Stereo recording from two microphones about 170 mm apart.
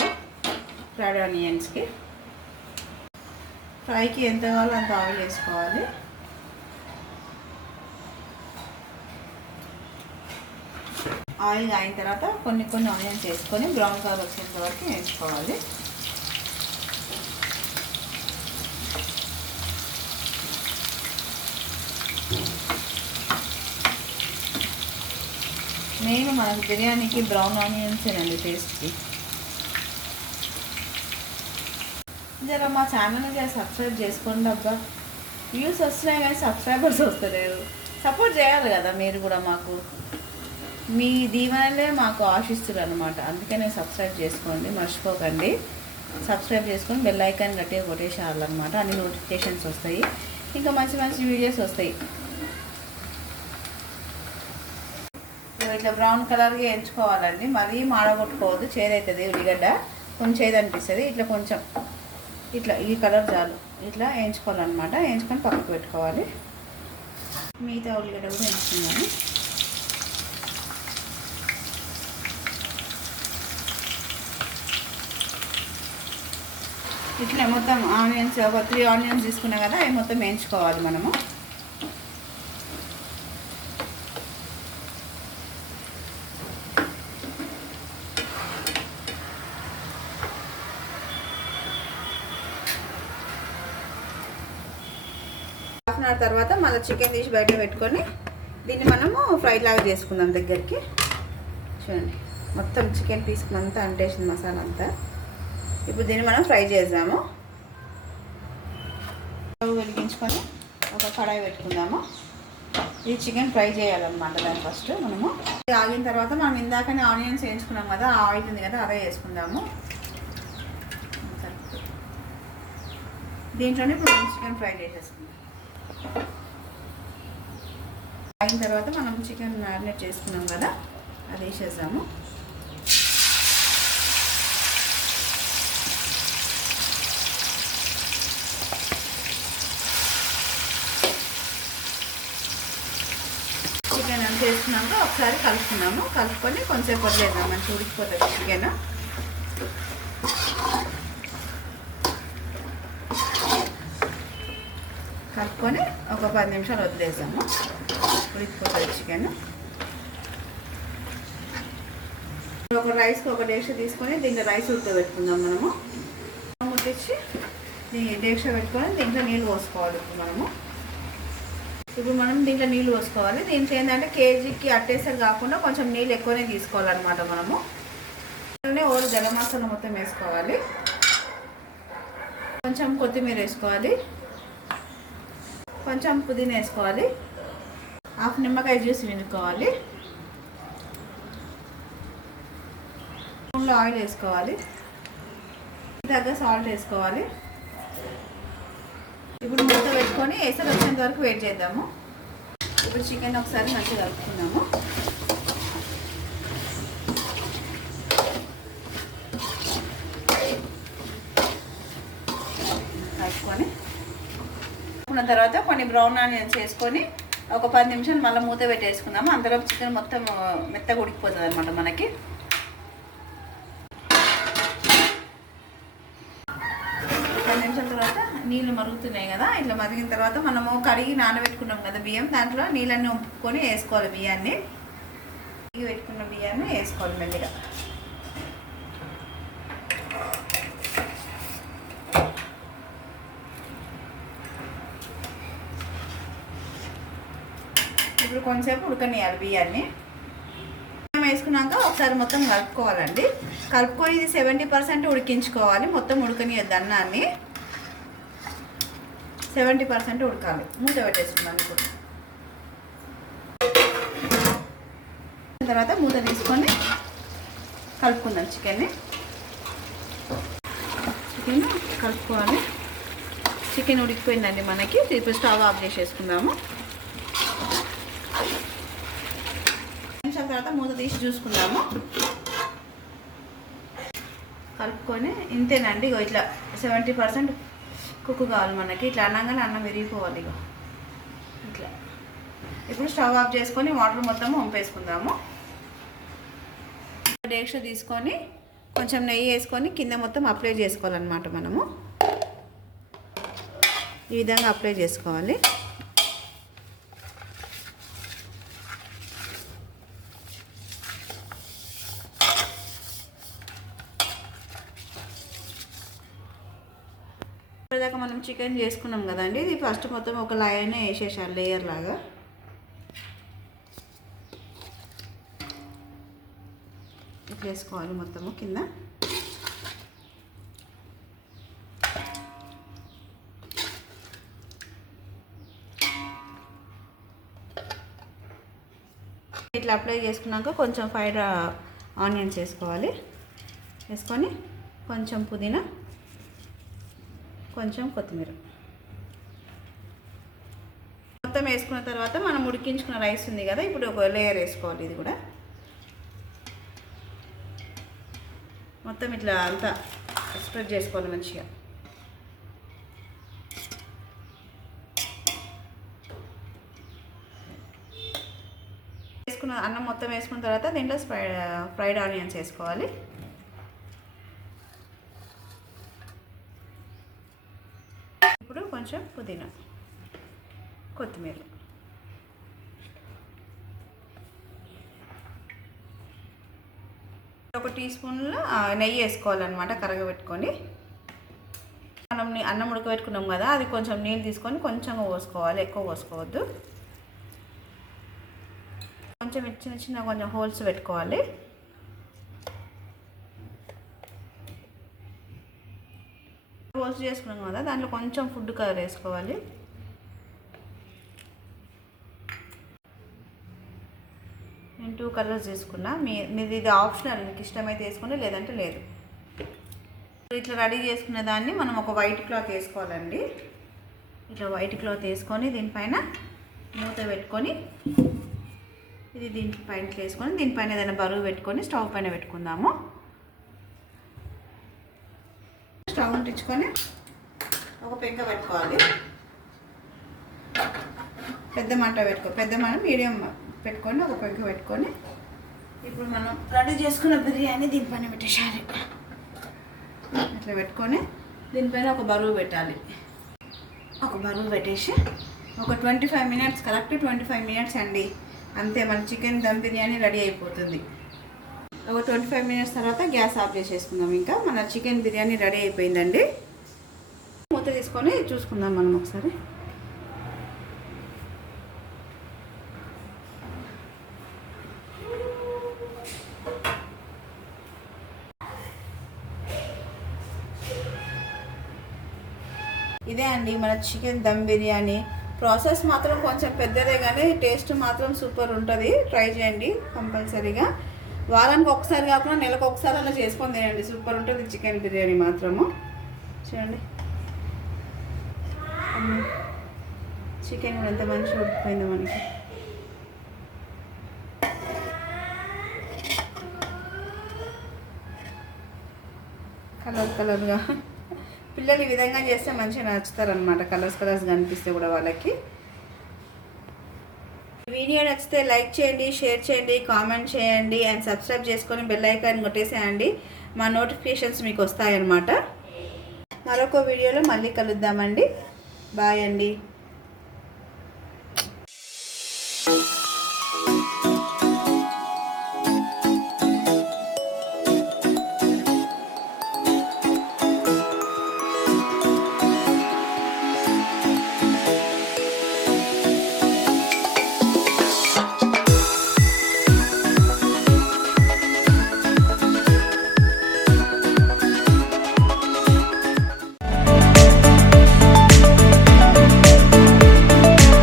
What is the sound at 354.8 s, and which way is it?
A woman's voice, 20° left (ahead or behind).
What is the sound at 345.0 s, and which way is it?
A woman's voice, 30° right (ahead or behind).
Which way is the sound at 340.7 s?
15° right (ahead or behind).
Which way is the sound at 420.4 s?
Centre (ahead or behind).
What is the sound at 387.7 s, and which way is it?
A woman's voice, centre (ahead or behind).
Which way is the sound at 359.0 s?
Centre (ahead or behind).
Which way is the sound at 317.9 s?
20° left (ahead or behind).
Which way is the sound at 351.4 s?
5° left (ahead or behind).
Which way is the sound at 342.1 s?
40° right (ahead or behind).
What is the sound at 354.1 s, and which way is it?
Speech, 10° left (ahead or behind).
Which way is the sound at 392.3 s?
5° right (ahead or behind).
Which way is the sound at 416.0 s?
5° right (ahead or behind).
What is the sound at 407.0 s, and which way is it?
A woman's voice, centre (ahead or behind).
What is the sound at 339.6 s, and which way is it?
A woman's voice, 35° right (ahead or behind).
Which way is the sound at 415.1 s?
5° right (ahead or behind).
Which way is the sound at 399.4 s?
10° right (ahead or behind).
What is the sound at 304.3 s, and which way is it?
Dishes, 50° right (ahead or behind).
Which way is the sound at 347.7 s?
35° right (ahead or behind).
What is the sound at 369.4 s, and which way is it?
A woman's voice, centre (ahead or behind).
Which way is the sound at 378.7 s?
Centre (ahead or behind).